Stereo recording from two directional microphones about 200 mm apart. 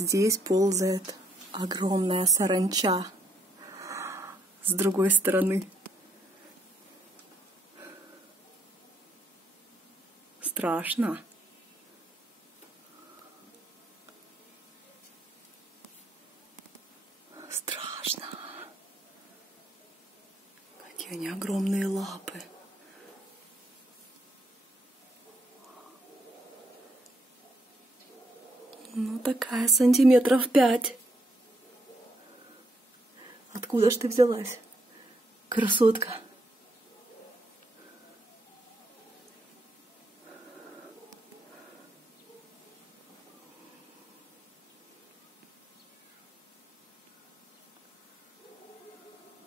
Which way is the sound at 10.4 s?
5° right (ahead or behind).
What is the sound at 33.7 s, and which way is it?
Speech, 30° right (ahead or behind).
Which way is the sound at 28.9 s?
Centre (ahead or behind).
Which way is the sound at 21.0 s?
Centre (ahead or behind).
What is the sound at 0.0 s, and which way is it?
Speech, 15° right (ahead or behind).